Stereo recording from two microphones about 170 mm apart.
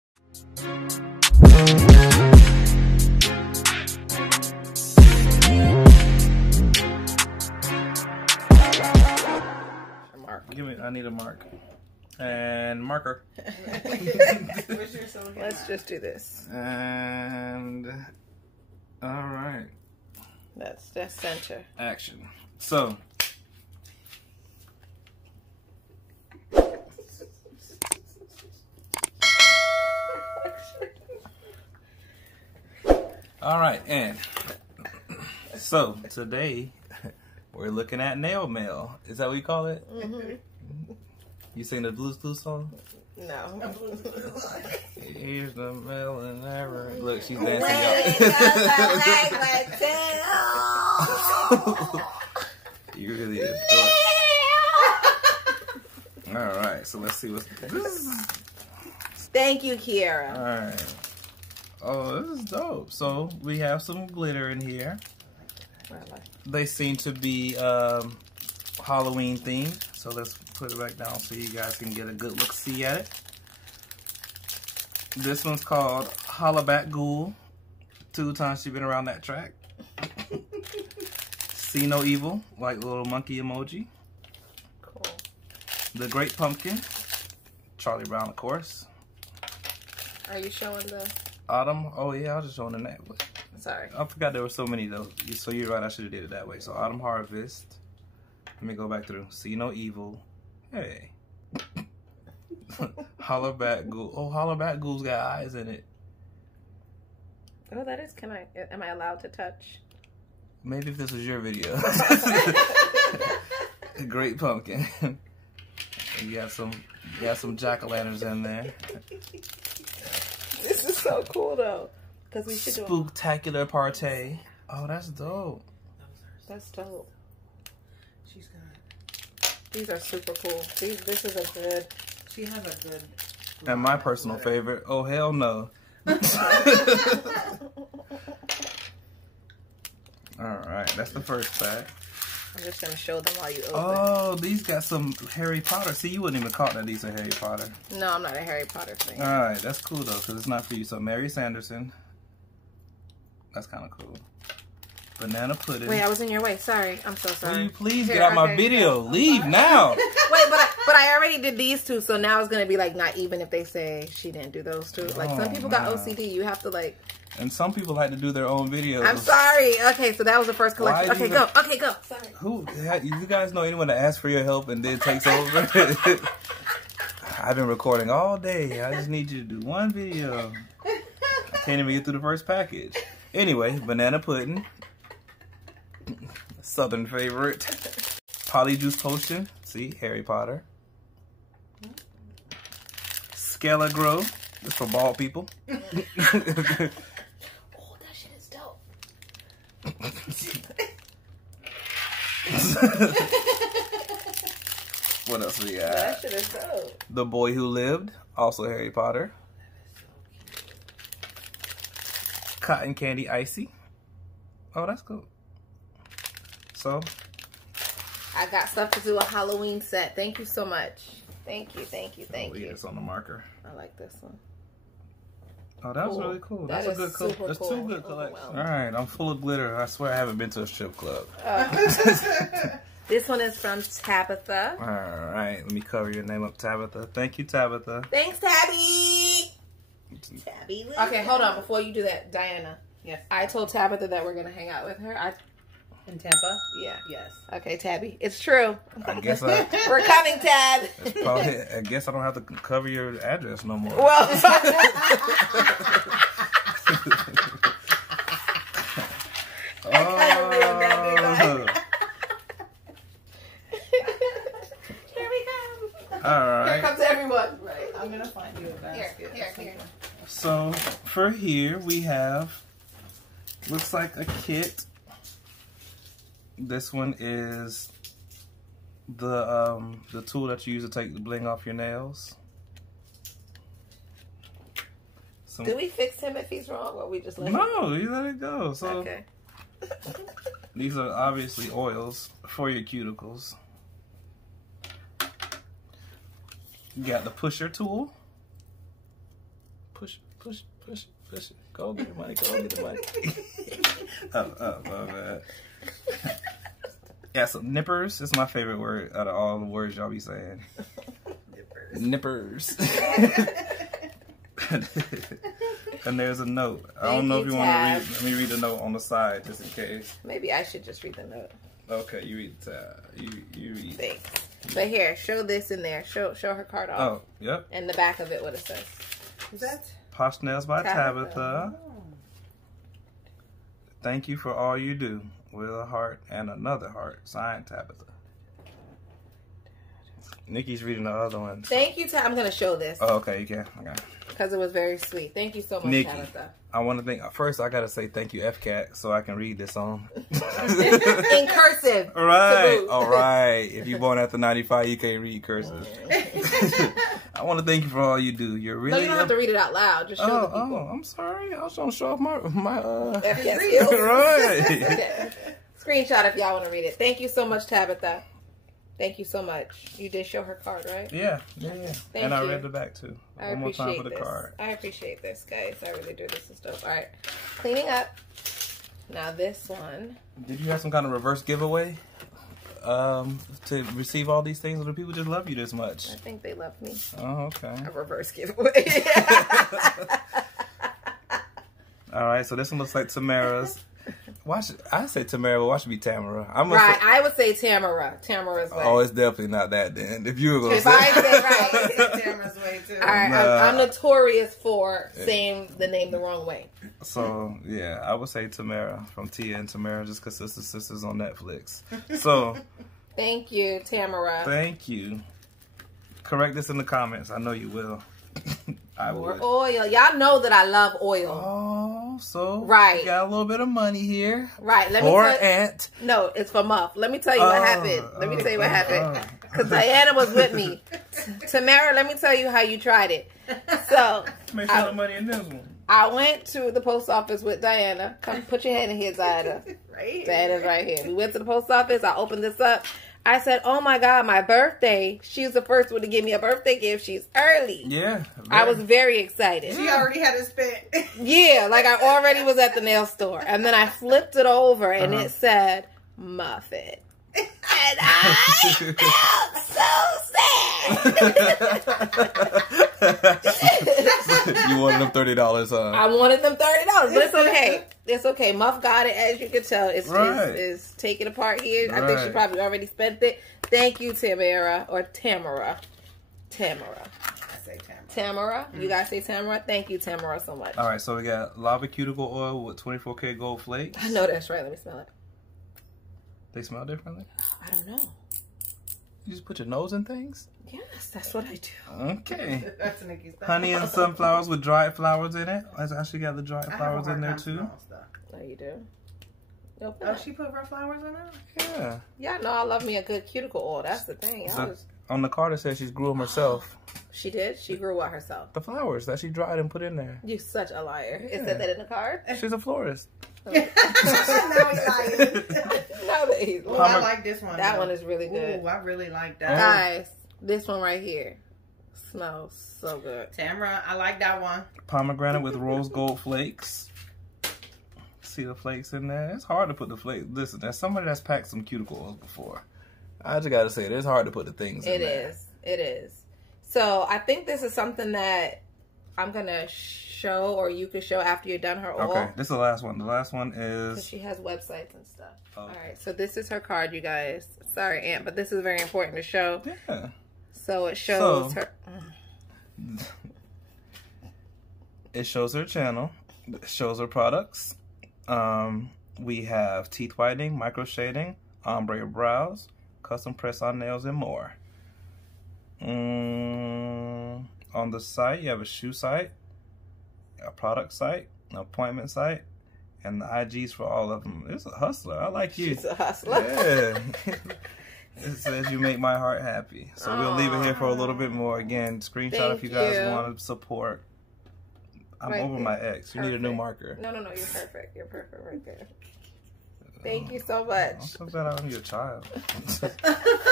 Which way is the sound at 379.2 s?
10° right (ahead or behind).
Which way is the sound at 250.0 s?
Centre (ahead or behind).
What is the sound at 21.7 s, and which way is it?
Speech, 25° left (ahead or behind).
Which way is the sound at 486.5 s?
20° left (ahead or behind).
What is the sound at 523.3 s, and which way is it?
Speech, 90° right.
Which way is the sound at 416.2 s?
20° left (ahead or behind).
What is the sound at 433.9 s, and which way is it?
Speech, 5° left (ahead or behind).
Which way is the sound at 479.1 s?
25° left (ahead or behind).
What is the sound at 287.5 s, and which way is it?
Speech, 30° left (ahead or behind).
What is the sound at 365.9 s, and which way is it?
Speech, 20° left (ahead or behind).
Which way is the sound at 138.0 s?
20° left (ahead or behind).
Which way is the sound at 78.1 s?
15° left (ahead or behind).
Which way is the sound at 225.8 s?
30° left (ahead or behind).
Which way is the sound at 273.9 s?
20° left (ahead or behind).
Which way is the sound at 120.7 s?
20° left (ahead or behind).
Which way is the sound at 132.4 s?
80° right.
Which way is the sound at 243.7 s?
20° left (ahead or behind).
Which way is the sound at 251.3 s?
15° left (ahead or behind).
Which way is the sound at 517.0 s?
65° right (ahead or behind).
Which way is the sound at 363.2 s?
30° left (ahead or behind).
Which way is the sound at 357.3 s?
15° left (ahead or behind).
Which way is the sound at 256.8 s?
10° right (ahead or behind).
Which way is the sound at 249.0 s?
15° left (ahead or behind).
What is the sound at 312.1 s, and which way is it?
Speech, 25° left (ahead or behind).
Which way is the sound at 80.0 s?
20° left (ahead or behind).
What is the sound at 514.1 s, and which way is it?
Speech, 20° left (ahead or behind).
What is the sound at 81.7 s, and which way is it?
Speech, 10° left (ahead or behind).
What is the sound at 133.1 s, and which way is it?
Crumpling, 5° left (ahead or behind).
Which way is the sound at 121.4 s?
10° left (ahead or behind).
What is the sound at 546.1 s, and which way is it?
Speech, 15° left (ahead or behind).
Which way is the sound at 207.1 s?
20° left (ahead or behind).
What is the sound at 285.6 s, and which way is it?
Speech, 10° left (ahead or behind).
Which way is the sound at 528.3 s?
20° left (ahead or behind).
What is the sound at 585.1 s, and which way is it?
Speech, 20° left (ahead or behind).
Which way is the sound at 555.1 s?
20° left (ahead or behind).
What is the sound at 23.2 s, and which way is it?
Finger snapping, 10° left (ahead or behind).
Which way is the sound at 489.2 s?
20° left (ahead or behind).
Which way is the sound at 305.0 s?
25° left (ahead or behind).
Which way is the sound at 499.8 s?
25° left (ahead or behind).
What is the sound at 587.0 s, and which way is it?
Speech, 10° left (ahead or behind).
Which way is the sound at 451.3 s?
20° left (ahead or behind).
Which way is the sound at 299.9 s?
30° left (ahead or behind).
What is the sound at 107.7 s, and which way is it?
Speech, 10° left (ahead or behind).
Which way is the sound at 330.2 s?
20° left (ahead or behind).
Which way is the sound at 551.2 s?
25° left (ahead or behind).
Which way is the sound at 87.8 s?
15° left (ahead or behind).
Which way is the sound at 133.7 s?
20° left (ahead or behind).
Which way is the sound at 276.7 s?
20° left (ahead or behind).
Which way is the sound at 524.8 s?
20° left (ahead or behind).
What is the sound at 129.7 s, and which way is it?
Speech, 25° left (ahead or behind).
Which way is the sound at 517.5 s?
15° left (ahead or behind).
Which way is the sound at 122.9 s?
20° left (ahead or behind).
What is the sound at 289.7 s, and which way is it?
Speech, 20° left (ahead or behind).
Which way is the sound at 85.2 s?
10° left (ahead or behind).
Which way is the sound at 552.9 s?
20° left (ahead or behind).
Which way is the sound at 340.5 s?
20° left (ahead or behind).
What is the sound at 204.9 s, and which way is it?
Speech, 10° left (ahead or behind).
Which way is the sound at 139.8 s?
5° right (ahead or behind).